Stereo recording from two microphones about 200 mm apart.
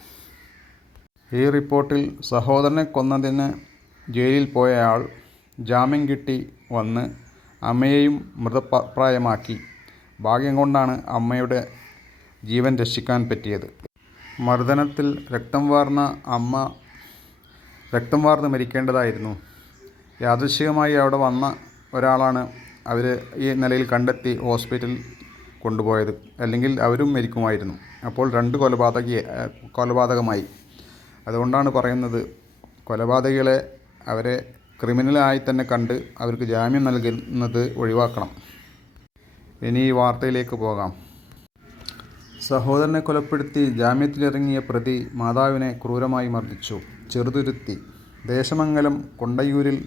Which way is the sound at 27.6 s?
Centre (ahead or behind).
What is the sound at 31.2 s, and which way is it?
Speech, 10° left (ahead or behind).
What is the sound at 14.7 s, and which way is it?
Speech, 10° right (ahead or behind).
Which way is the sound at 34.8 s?
10° left (ahead or behind).